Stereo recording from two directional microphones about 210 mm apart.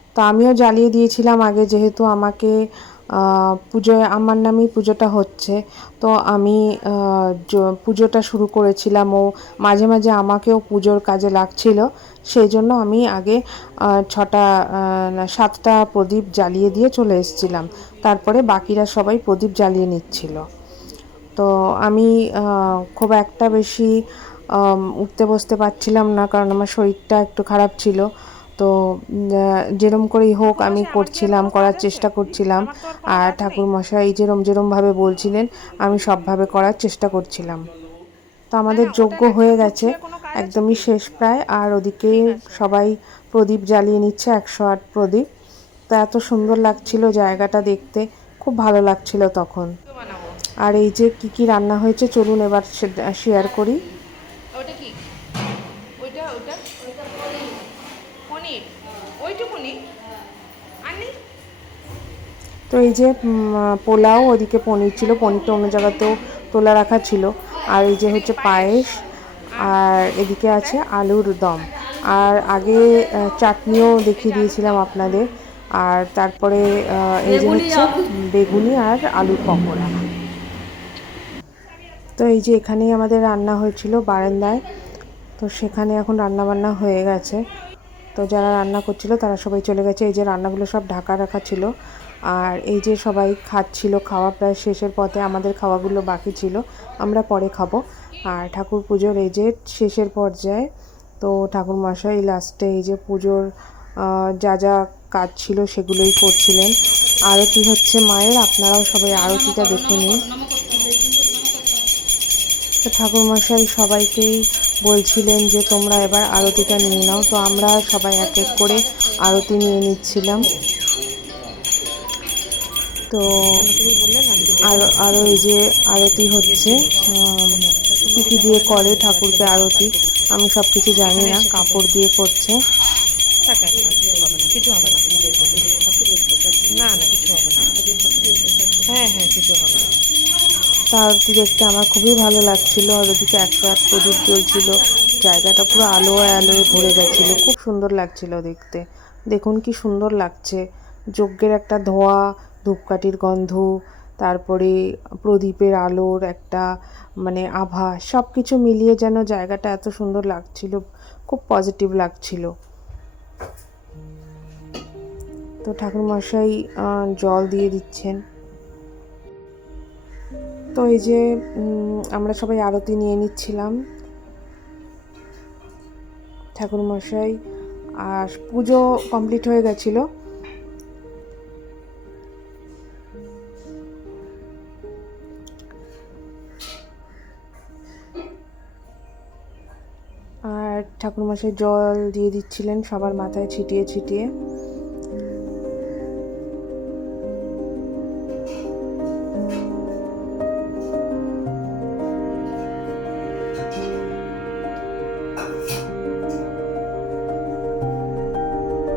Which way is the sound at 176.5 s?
20° left (ahead or behind).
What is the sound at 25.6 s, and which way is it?
Speech, 20° left (ahead or behind).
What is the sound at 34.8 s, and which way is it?
Speech, 20° left (ahead or behind).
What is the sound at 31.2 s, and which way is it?
Speech, 5° left (ahead or behind).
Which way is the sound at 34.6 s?
5° left (ahead or behind).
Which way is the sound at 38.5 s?
10° left (ahead or behind).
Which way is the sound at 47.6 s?
25° left (ahead or behind).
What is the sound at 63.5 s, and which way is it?
Speech, 10° left (ahead or behind).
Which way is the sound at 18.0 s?
25° left (ahead or behind).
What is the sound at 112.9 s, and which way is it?
Speech, 15° left (ahead or behind).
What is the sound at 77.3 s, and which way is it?
A woman's voice, 20° right (ahead or behind).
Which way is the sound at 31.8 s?
20° left (ahead or behind).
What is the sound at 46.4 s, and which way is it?
Speech, 25° left (ahead or behind).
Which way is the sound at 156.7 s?
5° left (ahead or behind).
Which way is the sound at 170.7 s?
20° left (ahead or behind).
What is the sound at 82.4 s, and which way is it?
Speech, 25° left (ahead or behind).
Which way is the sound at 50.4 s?
15° left (ahead or behind).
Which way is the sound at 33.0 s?
20° left (ahead or behind).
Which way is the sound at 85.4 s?
25° left (ahead or behind).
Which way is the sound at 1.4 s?
15° left (ahead or behind).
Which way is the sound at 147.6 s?
20° left (ahead or behind).